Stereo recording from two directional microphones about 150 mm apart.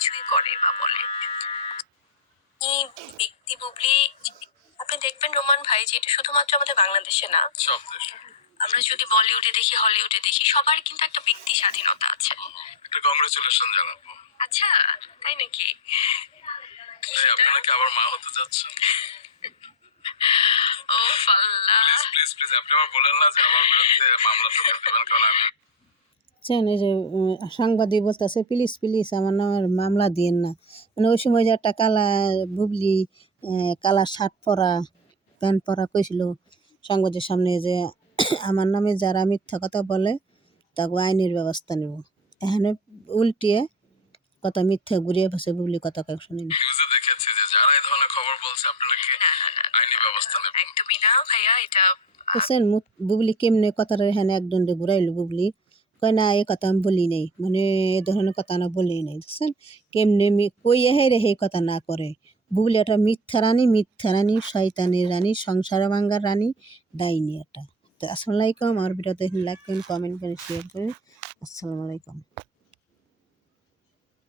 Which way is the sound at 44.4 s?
35° left (ahead or behind).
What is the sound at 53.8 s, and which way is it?
Speech, 35° left (ahead or behind).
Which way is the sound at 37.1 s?
35° left (ahead or behind).